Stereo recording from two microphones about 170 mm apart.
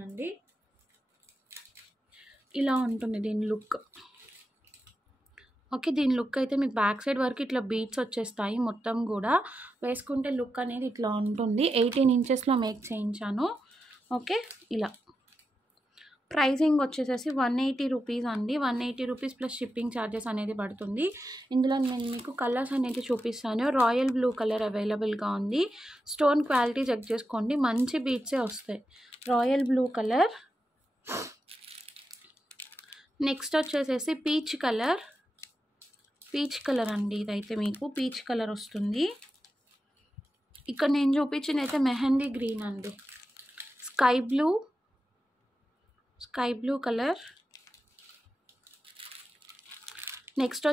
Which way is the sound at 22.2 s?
10° right (ahead or behind).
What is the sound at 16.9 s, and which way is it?
A woman's voice, 5° left (ahead or behind).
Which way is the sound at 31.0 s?
15° right (ahead or behind).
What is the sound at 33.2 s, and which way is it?
Speech, 5° right (ahead or behind).